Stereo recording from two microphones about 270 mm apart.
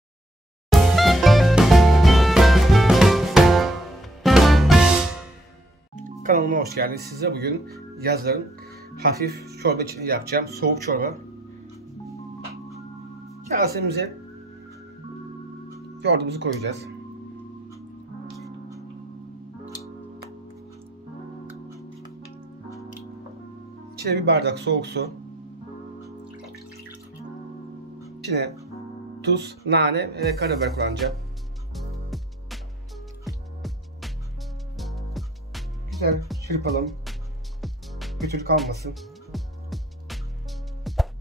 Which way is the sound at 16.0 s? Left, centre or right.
Right.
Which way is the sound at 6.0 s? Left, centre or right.
Right.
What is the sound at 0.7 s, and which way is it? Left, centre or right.
Music, centre.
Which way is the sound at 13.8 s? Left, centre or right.
Right.